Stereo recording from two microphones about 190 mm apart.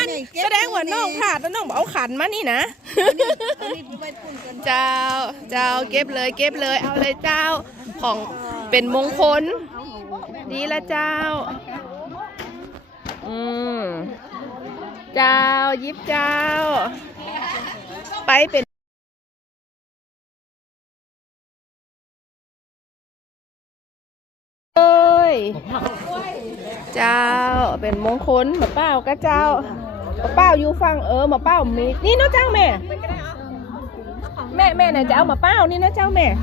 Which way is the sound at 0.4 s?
Centre (ahead or behind).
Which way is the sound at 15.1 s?
20° left (ahead or behind).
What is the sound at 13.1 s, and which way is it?
Speech, 20° left (ahead or behind).